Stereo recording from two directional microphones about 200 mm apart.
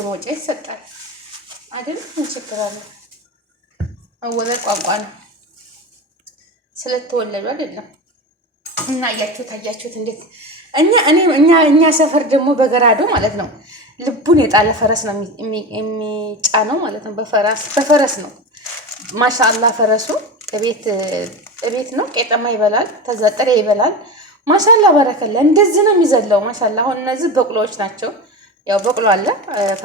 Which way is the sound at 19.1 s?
20° right (ahead or behind).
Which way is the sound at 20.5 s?
20° right (ahead or behind).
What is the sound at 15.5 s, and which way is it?
A woman's voice, 25° right (ahead or behind).